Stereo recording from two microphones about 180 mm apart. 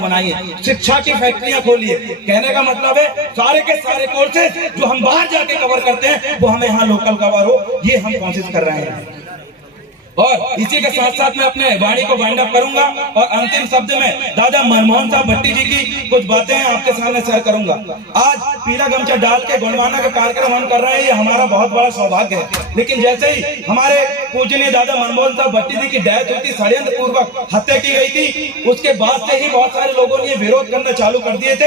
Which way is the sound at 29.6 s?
55° right (ahead or behind).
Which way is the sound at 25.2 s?
20° right (ahead or behind).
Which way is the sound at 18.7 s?
20° right (ahead or behind).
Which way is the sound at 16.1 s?
25° right (ahead or behind).